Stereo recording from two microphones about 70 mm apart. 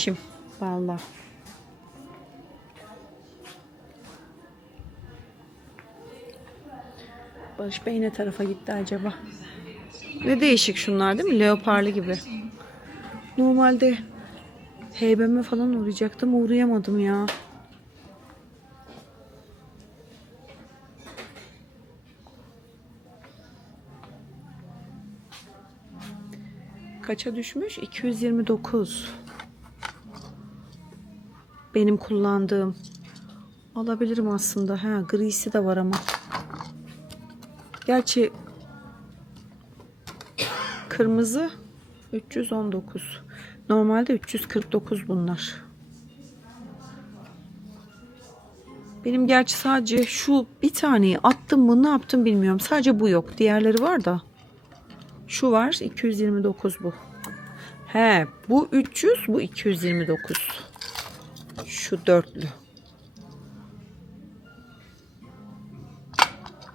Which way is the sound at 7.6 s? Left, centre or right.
Centre.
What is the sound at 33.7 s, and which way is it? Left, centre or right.
Speech, centre.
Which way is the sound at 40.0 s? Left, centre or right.
Centre.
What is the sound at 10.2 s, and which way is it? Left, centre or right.
Speech, centre.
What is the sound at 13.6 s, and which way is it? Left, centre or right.
Speech, right.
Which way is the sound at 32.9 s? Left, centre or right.
Centre.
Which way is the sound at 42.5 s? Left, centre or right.
Centre.